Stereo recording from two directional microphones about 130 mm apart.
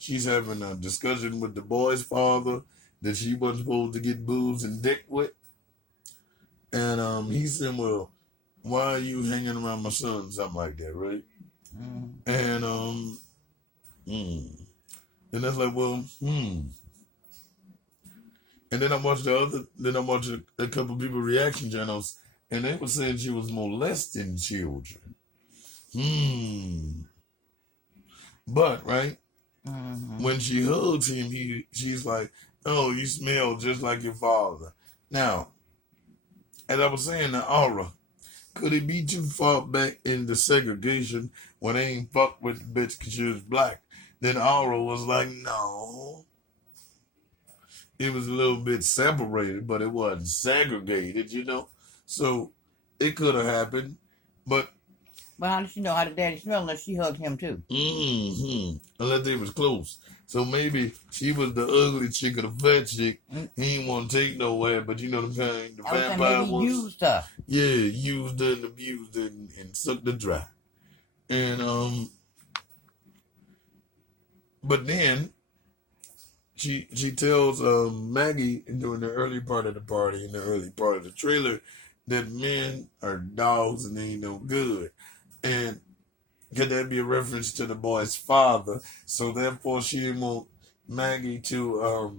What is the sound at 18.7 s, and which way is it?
Speech, 45° left (ahead or behind).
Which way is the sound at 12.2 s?
45° left (ahead or behind).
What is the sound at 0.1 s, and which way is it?
Speech, 40° left (ahead or behind).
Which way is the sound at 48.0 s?
45° left (ahead or behind).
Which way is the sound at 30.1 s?
45° left (ahead or behind).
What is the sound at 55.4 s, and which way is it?
Speech, 20° left (ahead or behind).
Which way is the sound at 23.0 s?
40° left (ahead or behind).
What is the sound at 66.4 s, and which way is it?
Speech, 25° left (ahead or behind).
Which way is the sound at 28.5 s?
45° left (ahead or behind).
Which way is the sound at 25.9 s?
45° left (ahead or behind).